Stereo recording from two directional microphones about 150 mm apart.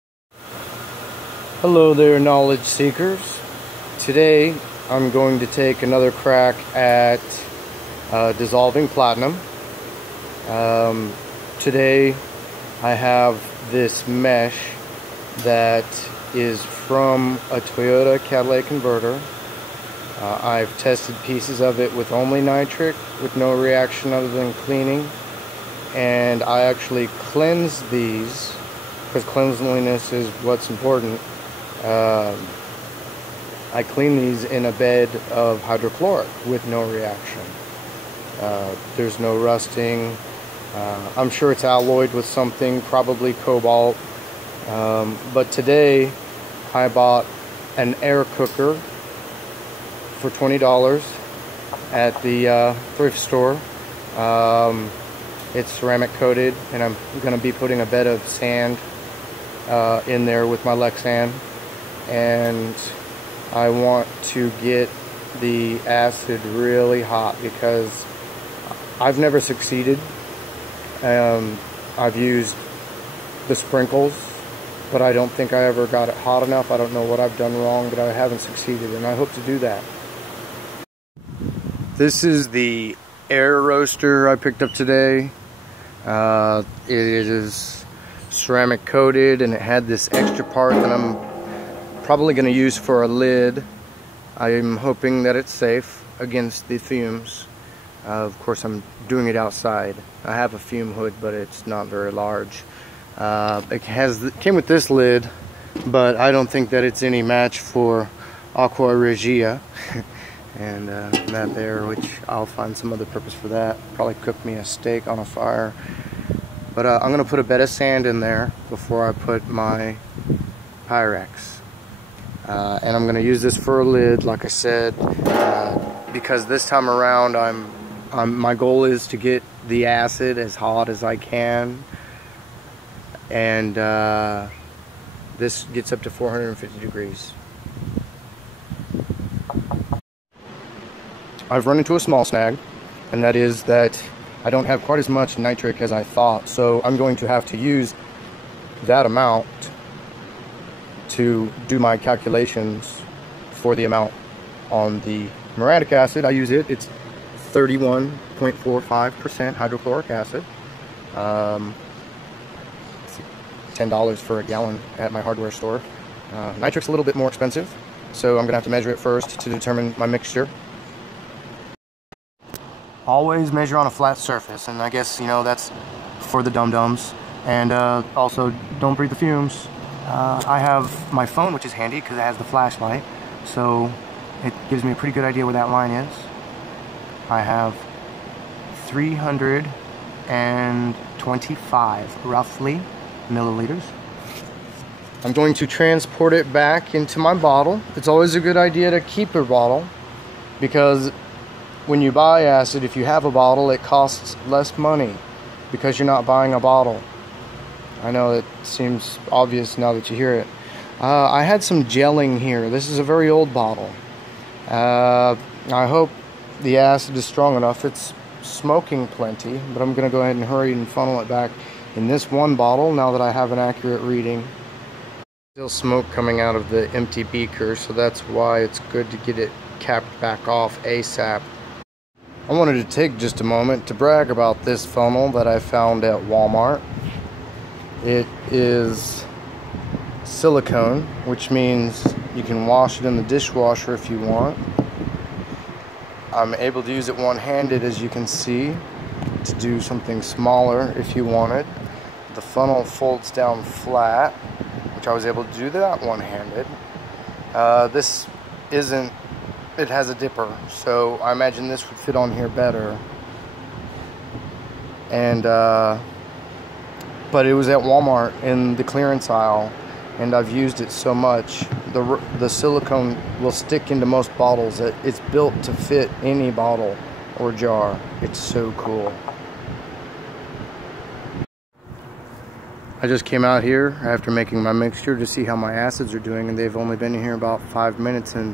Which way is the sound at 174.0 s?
5° left (ahead or behind).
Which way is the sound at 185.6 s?
30° right (ahead or behind).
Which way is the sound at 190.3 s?
70° right (ahead or behind).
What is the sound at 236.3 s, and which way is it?
Speech, 20° left (ahead or behind).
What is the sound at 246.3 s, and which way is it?
Speech, 5° left (ahead or behind).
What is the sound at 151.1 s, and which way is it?
Speech, 15° left (ahead or behind).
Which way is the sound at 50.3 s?
10° left (ahead or behind).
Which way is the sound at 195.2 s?
Centre (ahead or behind).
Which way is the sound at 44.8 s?
5° left (ahead or behind).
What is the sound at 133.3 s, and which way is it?
Speech, 10° right (ahead or behind).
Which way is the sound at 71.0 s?
20° left (ahead or behind).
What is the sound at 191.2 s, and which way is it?
Speech, 35° right (ahead or behind).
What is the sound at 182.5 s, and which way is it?
Speech, 50° right (ahead or behind).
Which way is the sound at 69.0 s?
15° left (ahead or behind).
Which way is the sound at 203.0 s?
5° left (ahead or behind).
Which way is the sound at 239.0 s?
30° left (ahead or behind).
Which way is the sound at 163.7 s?
Centre (ahead or behind).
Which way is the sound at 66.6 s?
15° left (ahead or behind).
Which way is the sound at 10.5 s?
10° left (ahead or behind).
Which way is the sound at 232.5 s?
5° left (ahead or behind).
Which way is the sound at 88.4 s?
5° right (ahead or behind).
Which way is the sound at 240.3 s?
Centre (ahead or behind).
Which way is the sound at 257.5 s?
10° right (ahead or behind).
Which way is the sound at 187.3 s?
35° right (ahead or behind).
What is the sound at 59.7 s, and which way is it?
Speech, 5° left (ahead or behind).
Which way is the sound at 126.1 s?
15° right (ahead or behind).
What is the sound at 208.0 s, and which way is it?
Speech, 10° left (ahead or behind).